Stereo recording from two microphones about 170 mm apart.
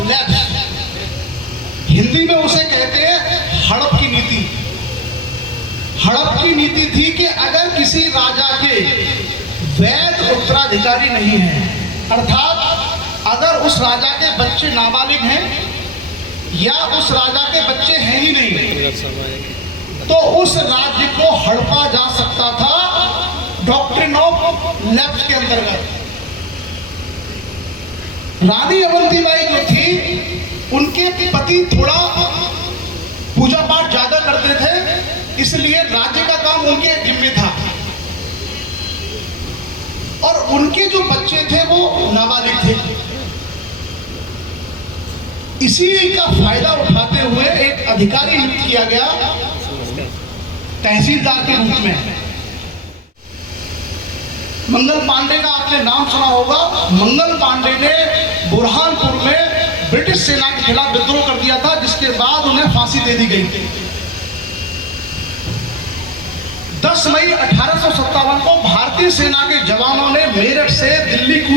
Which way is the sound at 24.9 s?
40° right (ahead or behind).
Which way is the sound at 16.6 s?
40° right (ahead or behind).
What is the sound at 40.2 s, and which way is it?
Speech, 50° right (ahead or behind).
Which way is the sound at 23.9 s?
40° right (ahead or behind).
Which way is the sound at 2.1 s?
40° right (ahead or behind).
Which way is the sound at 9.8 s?
40° right (ahead or behind).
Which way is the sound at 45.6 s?
45° right (ahead or behind).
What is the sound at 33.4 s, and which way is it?
A man's voice, 50° right (ahead or behind).